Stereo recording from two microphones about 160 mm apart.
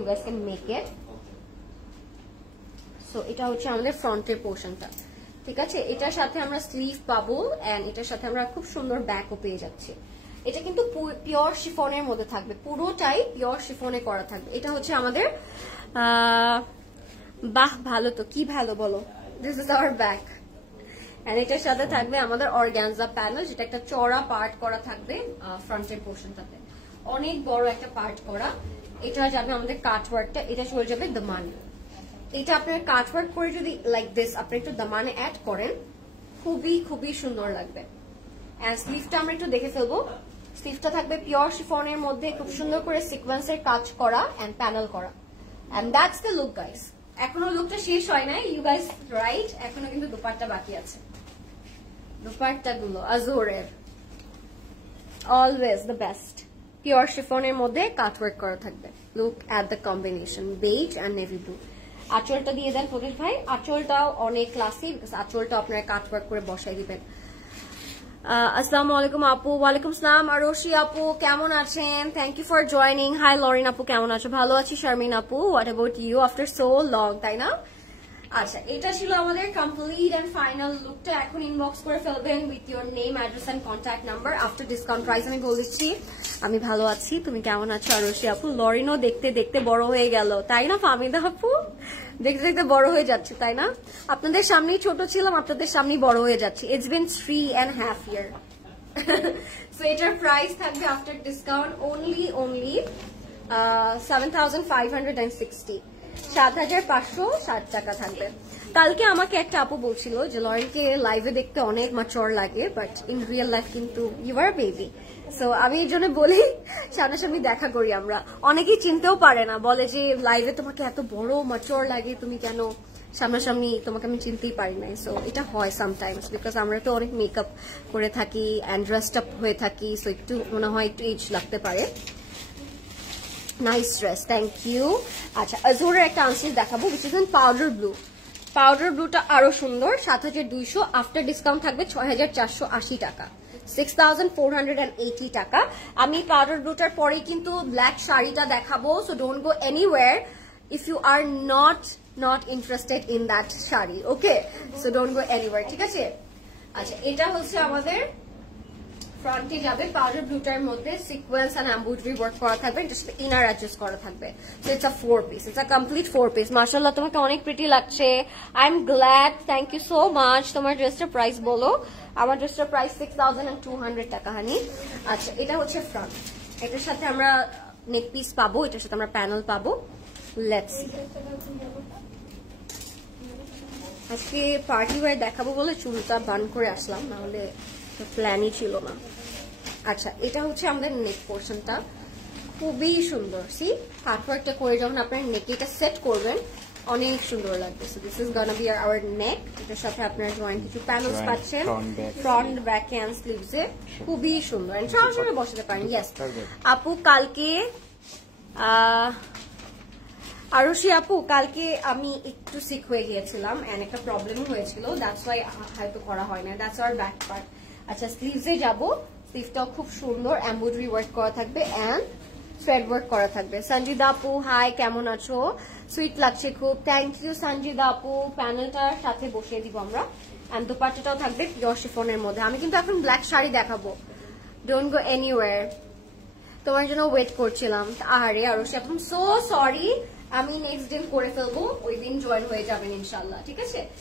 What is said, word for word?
You guys can make it. So এটা হচ্ছে আমাদের ফ্রন্টের পোর্শনটা, ঠিক আছে। এটার সাথে আমরা স্লিভ পাবো এন্ড এটার সাথে আমরা খুব সুন্দর ব্যাকও পেয়ে যাচ্ছি। এটা কিন্তু পিওর শিফনের মধ্যে থাকবে, পুরোটাই পিওর শিফনে করা থাকবে। এটা হচ্ছে আমাদের বাহ ভালো তো, কি ভালো বলো। This is our back end এটার সাথে থাকবে আমাদের অর্গানজা প্যানেল, যেটা একটা চওড়া পার্ট করা থাকবে ফ্রন্টের পোর্শনটাতে, অনেক বড় একটা পার্ট করা। এটা যাবে আমাদের কাটওয়ার্কটা, এটা চলে যাবে দামানে। এটা আপনার কাটওয়ার্ক করে যদি লাইক দিস আপনি একটু দামানে অ্যাড করেন, খুবই খুবই সুন্দর লাগবে। এন্ড স্লিভটা আমরা একটু দেখে ফেলবো। স্লিভটা থাকবে পিওর শিফনের মধ্যে, খুব সুন্দর করে সিকোয়েন্সের কাজ করা এন্ড প্যানেল করা। And that's the look guys. এখনো লুকটা শেষ হয় নাই, ইউ গাইস রাইট, এখনো কিন্তু দুপাট্টা বাকি আছে। দুপাট্টা গুলো আজোরের অলওয়েজ দ্য বেস্ট, পিওর শিফনের মধ্যে কাটওয়ার্ক করা থাকবে। Look at the combination, base and navy blue. আঁচলটা দিয়ে দেন প্রতীশ ভাই, আঁচলটাও অনেক ক্লাসি, আঁচলটা আপনারা কাটওয়ার্ক করে বসাই দিবেন। আসসালামু আলাইকুম আপু। ওয়ালাইকুম সালাম আরশি আপু, কেমন আছেন? Thank you for joining. High লরিন আপু, কেমন আছো? ভালো আছি শারমিন আপু। What about you after so long, তাই না? আচ্ছা, এটা ছিল আমাদের কমপ্লিট এন্ড ফাইনাল লুকটা। এখন ইনবক্স করে ফেলবেন with your name, address and contact number. After discount price আমি বলে দিচ্ছি। আমি ভালো আছি, তুমি কেমন আছো আরশি আপু? লরিনও দেখতে দেখতে বড় হয়ে গেল, তাই না ফাহমিদা আপু? দেখতে দেখতে বড় হয়ে যাচ্ছে, তাই না? আপনাদের সামনেই ছোট ছিলাম, আপনাদের সামনেই বড় হয়ে যাচ্ছে। It's been three and half year. So এটার প্রাইস থাকবে after discount only only seven thousand five hundred and sixty, সাত হাজার পাঁচশো ষাট টাকা থাকবে। কালকে আমাকে একটা আপু বলছিল যে লরিনকে লাইভে দেখতে অনেক ম্যাচিওর লাগে, বাট ইন রিয়েল লাইফ কিন্তু ইউ আর বেবি। সো আমি এই জন্য বলি সামনাসামনি দেখা করি আমরা। অনেকেই চিনতেও পারে না, বলে যে লাইভে তোমাকে এত বড় ম্যাচিওর লাগে, তুমি কেন সামনাসামনি তোমাকে আমি চিনতেই পারি নাই। সো এটা হয় সামটাইমস, বিকজ আমরা তো অনেক মেকআপ করে থাকি অ্যান্ড ড্রেসড আপ হয়ে থাকি, সো একটু মনে হয় একটু এজ লাগতে পারে। Nice dress, thank you. আচ্ছা, আজোরের একটা আনসিল দেখাবো, which is in powder blue. Powder ব্লুটা আরো সুন্দর, সাত হাজার দুইশো, আফটার ডিসকাউন্ট থাকবে ছয় হাজার চারশো আশি টাকা, six thousand four hundred and eighty টাকা। আমি পাউডার ব্লুটার পরে কিন্তু ব্ল্যাক শাড়িটা দেখাবো, so don't go anywhere if you are not not interested in that sari, okay? So don't go anywhere, ঠিক আছে? আচ্ছা, এটা হচ্ছে আমাদের ফ্রন্টে যাবে পাউডার ব্লুটার মধ্যে সিকোয়েন্স এন্ড এমব্রয়ডারি ওয়ার্ক করা থাকবে, এটার সাথে ইনার অ্যাডজাস্ট করা থাকবে। So it's a four piece, it's a complete four piece. মাশাআল্লাহ, তোমাকে অনেক প্রিটি লাগছে। I am glad, thank you so much. তোমার ড্রেসটার প্রাইস বলো। আমার ড্রেসটার price six thousand two hundred টাকা হানি। আচ্ছা, এটা হচ্ছে ফ্রন্ট, এটার সাথে আমরা নেক পিস পাবো, এটার সাথে আমরা প্যানেল পাবো। লেটস সি, আজকে পার্টি ওয়্যার দেখাবো বলে চুলটা বান করে আসলাম, নাহলে প্ল্যানই ছিল না। আচ্ছা, এটা হচ্ছে আমাদের নেক পোর্শনটা, খুবই সুন্দর। সি কাটওয়ার্কটা করে যখন আপনার নেকে এটা সেট করবেন অনেক সুন্দর লাগবে। So this is gonna be hour নেক। এটার সাথে আপনারা জয়েন্ট কিছু প্যানেলস পাচ্ছেন ফ্রন্ট, ব্যাক এন্ড স্লিভসে, খুবই সুন্দর। এন্ড সরাসরি বসাতে পারেন। ইয়েস আপু, কালকে আরশি আপু, কালকে আমি একটু সিক হয়ে গিয়েছিলাম এন্ড একটা প্রবলেম হয়েছিল, দ্যাটস ওয়াই হয়তো করা হয় না। That's our back part. আচ্ছা, স্লিভসে যাবো। স্লিভটাও খুব সুন্দর এমব্রয়ডারি ওয়ার্ক করা থাকবে এন্ড থ্রেড ওয়ার্ক করা থাকবে। সঞ্জিদা আপু, হাই, কেমন আছো? সুইট লাগছে খুব, থ্যাংক ইউ সঞ্জিদা আপু। প্যানেলটার সাথে বসিয়ে দিব আমরা এন্ড দুপাট্টাটাও থাকবে পিওর শিফনের মধ্যে। আমি কিন্তু এখন ব্ল্যাক শাড়ি দেখাবো, ডোন্ট গো এনিওয়ার। তোমার জন্য ওয়েট করছিলাম। আরে আরশি আপু, সো সরি, আমি নেক্সট দিন করে ফেলবো, ওই দিন জয়েন হয়ে যাবেন ইনশাল্লাহ, ঠিক আছে?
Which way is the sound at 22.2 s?
15° left (ahead or behind).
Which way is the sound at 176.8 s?
15° left (ahead or behind).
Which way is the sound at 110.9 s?
20° left (ahead or behind).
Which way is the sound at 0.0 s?
10° left (ahead or behind).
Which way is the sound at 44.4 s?
15° left (ahead or behind).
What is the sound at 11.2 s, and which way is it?
A woman's voice, 15° left (ahead or behind).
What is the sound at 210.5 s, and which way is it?
A woman's voice, 15° left (ahead or behind).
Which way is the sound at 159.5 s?
15° left (ahead or behind).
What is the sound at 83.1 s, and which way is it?
A woman's voice, 15° left (ahead or behind).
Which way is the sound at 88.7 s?
15° left (ahead or behind).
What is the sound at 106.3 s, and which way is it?
A woman's voice, 15° left (ahead or behind).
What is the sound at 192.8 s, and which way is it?
A woman's voice, 20° left (ahead or behind).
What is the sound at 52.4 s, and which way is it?
A woman's voice, 15° left (ahead or behind).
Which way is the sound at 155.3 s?
20° left (ahead or behind).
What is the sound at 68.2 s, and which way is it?
A woman's voice, 10° left (ahead or behind).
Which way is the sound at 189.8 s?
15° left (ahead or behind).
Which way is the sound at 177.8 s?
15° left (ahead or behind).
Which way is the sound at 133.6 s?
15° left (ahead or behind).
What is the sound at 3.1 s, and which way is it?
A woman's voice, 15° left (ahead or behind).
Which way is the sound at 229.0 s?
15° left (ahead or behind).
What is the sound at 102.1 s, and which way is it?
A woman's voice, 15° left (ahead or behind).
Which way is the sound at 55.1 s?
15° left (ahead or behind).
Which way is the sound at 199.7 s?
15° left (ahead or behind).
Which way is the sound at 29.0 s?
15° left (ahead or behind).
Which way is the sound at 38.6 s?
15° left (ahead or behind).